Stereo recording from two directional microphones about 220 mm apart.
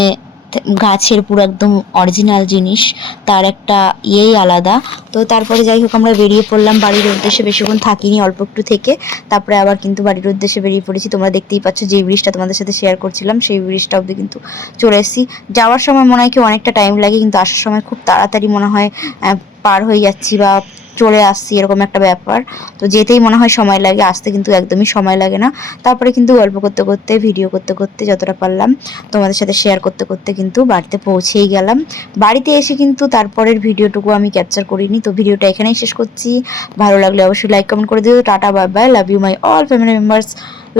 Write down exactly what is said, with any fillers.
গাছের পুরো একদম অরিজিনাল জিনিস, তার একটা ইয়েই আলাদা। তো তারপরে যাই হোক আমরা বেরিয়ে পড়লাম বাড়ির উদ্দেশ্যে, বেশিক্ষণ থাকিনি, অল্প একটু থেকে তারপরে আবার কিন্তু বাড়ির উদ্দেশ্যে বেরিয়ে পড়েছি। তোমরা দেখতেই পাচ্ছ যে ব্রিজটা তোমাদের সাথে শেয়ার করছিলাম, সেই ব্রিজটা অবধি কিন্তু চলে এসেছি। যাওয়ার সময় মনে হয় কি অনেকটা টাইম লাগে, কিন্তু আসার সময় খুব তাড়াতাড়ি মনে হয় পার হয়ে যাচ্ছি বা চলে আসছি, এরকম একটা ব্যাপার। তো যেতেই মনে হয় সময় লাগে, আসতে কিন্তু একদমই সময় লাগে না। তারপরে কিন্তু গল্প করতে করতে, ভিডিও করতে করতে, যতটা পারলাম তোমাদের সাথে শেয়ার করতে করতে কিন্তু বাড়িতে পৌঁছেই গেলাম। বাড়িতে এসে কিন্তু তারপরের ভিডিওটুকু আমি ক্যাপচার করিনি। তো ভিডিওটা এখানেই শেষ করছি। ভালো লাগলে অবশ্যই লাইক কমেন্ট করে দিও। Tata, bye bye, love you my all family members.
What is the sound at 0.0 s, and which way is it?
A woman's voice, 20° left (ahead or behind).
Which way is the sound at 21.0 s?
15° left (ahead or behind).